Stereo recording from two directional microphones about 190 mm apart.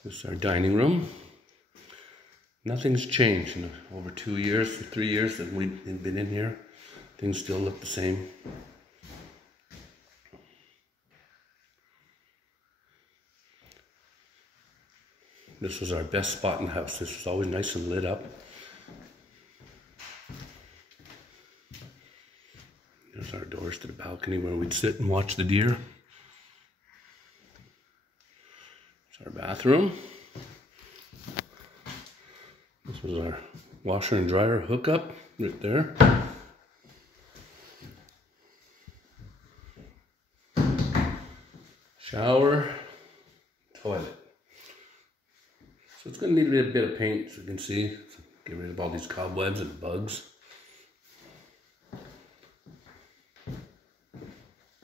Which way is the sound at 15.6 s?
30° right (ahead or behind).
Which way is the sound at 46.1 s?
25° right (ahead or behind).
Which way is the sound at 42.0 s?
30° right (ahead or behind).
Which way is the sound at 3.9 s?
25° right (ahead or behind).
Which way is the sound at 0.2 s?
25° right (ahead or behind).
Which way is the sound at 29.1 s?
25° right (ahead or behind).